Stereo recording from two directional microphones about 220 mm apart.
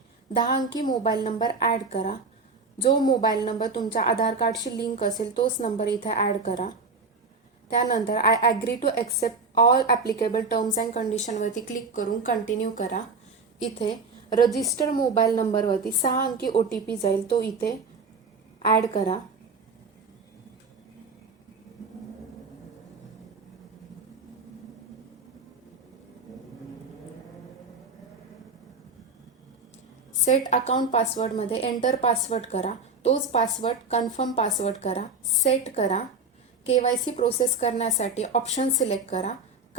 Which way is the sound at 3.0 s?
20° left (ahead or behind).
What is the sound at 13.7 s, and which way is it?
A woman's voice, 20° left (ahead or behind).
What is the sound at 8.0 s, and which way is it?
A woman's voice, 45° left (ahead or behind).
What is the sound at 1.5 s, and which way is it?
A woman's voice, 40° left (ahead or behind).